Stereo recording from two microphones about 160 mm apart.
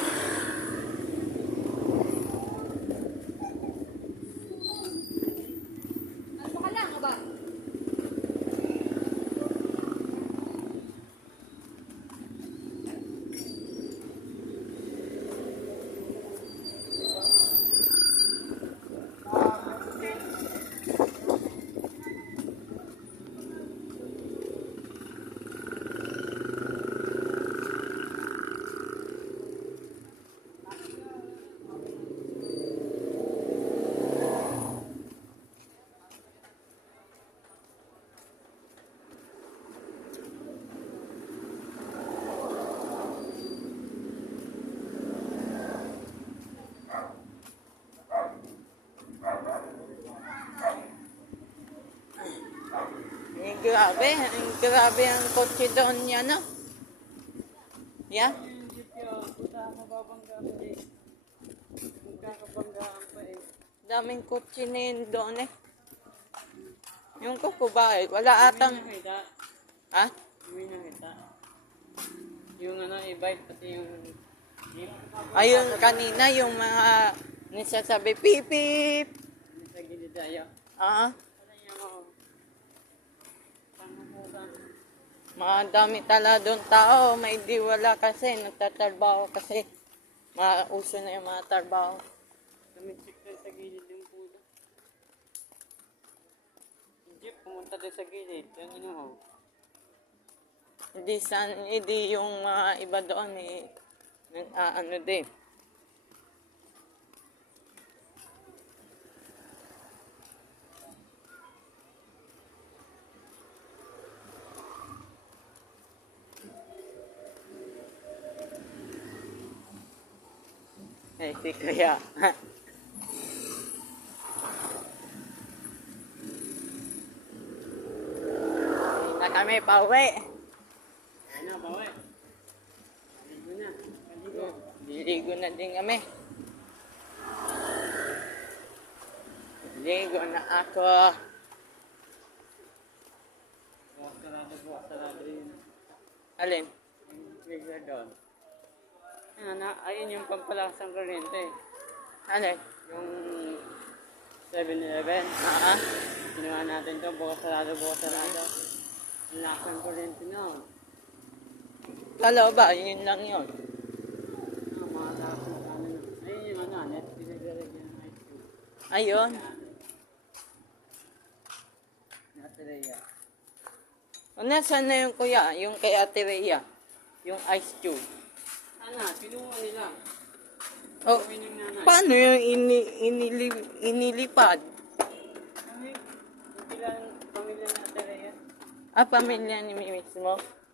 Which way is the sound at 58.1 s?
65° left (ahead or behind).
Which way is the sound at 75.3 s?
80° left.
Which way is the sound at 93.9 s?
90° left.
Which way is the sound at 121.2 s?
65° left (ahead or behind).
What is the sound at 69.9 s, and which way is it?
Speech, 85° left.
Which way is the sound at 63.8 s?
85° left.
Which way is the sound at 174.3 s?
75° left (ahead or behind).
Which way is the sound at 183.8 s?
70° left (ahead or behind).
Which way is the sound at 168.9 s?
90° left.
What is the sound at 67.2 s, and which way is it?
A woman's voice, 75° left (ahead or behind).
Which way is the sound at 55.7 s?
75° left (ahead or behind).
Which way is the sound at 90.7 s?
90° left.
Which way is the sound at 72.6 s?
90° left.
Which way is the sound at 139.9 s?
80° left.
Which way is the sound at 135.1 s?
90° left.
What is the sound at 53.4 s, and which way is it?
Speech, 75° left (ahead or behind).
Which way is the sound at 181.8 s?
60° left (ahead or behind).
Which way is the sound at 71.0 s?
50° left (ahead or behind).